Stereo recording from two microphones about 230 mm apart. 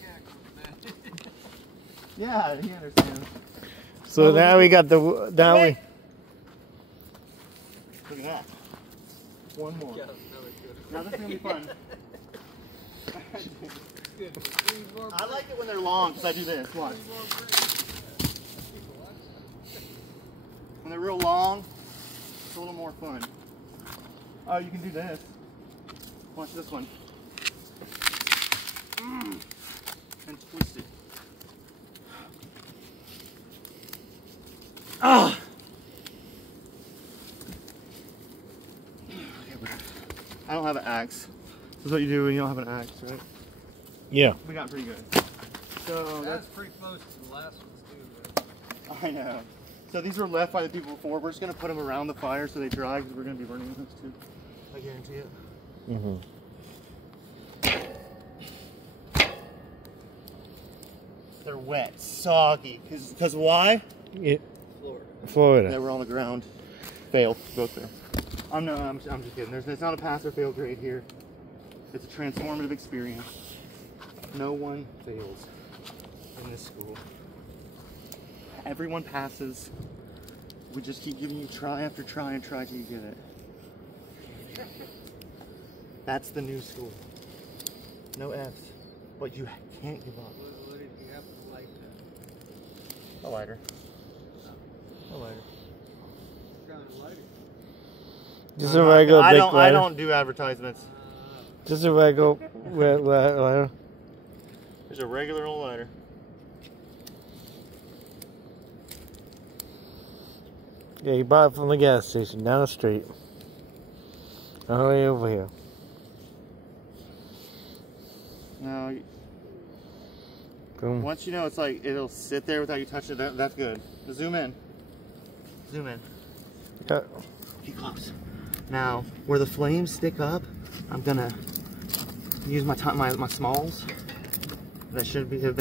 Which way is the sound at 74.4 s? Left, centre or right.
Right.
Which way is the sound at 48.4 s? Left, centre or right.
Centre.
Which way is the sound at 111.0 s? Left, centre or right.
Right.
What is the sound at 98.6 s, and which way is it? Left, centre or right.
Speech, right.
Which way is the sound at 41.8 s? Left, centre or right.
Centre.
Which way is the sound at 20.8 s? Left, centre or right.
Centre.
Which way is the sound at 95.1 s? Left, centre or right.
Right.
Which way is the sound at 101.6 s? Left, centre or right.
Right.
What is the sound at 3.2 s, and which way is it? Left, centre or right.
Speech, centre.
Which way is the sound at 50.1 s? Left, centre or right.
Centre.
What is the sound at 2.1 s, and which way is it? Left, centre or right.
Speech, centre.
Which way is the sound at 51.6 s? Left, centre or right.
Centre.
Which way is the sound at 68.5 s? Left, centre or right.
Centre.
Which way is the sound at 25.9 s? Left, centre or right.
Centre.